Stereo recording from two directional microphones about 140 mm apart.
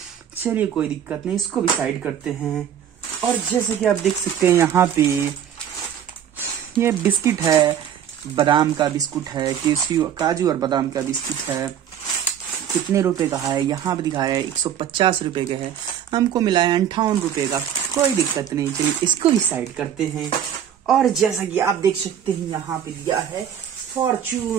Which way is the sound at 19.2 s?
40° right (ahead or behind).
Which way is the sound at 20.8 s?
Centre (ahead or behind).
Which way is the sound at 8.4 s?
35° right (ahead or behind).